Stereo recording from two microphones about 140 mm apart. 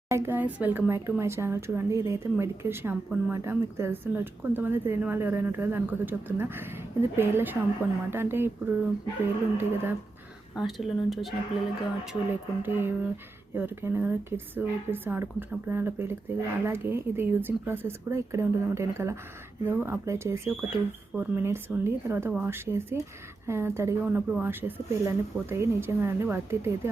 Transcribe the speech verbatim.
Hi guys, welcome back to my channel. చూడండి, ఇదైతే Medicare shampoo అనమాట. మీకు తెలుస్తుండొచ్చు, కొంతమంది తెలియని వాళ్ళు ఎవరైనా ఉంటారో దానికోసం చెప్తున్నా. ఇది పేర్ల షాంపూ అనమాట. అంటే ఇప్పుడు పేర్లు ఉంటాయి కదా, హాస్టల్లో నుంచి వచ్చిన పిల్లలకి కావచ్చు, లేకుంటే ఎవరికైనా కానీ కిడ్స్ కిడ్స్ ఆడుకుంటున్నప్పుడు అలా పేలితే, అలాగే ఇది యూజింగ్ ప్రాసెస్ కూడా ఇక్కడే ఉంటుంది అనమాట. వెనకాల ఏదో అప్లై చేసి ఒక టూ ఫోర్ మినిట్స్ ఉండి తర్వాత వాష్ చేసి, తడిగా ఉన్నప్పుడు వాష్ చేసి పేర్లన్నీ పోతాయి. నిజంగా అండి, వర్త్ ఇట్ అయితే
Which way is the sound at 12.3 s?
15° right (ahead or behind).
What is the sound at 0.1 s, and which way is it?
Speech, 15° right (ahead or behind).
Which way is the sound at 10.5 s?
Centre (ahead or behind).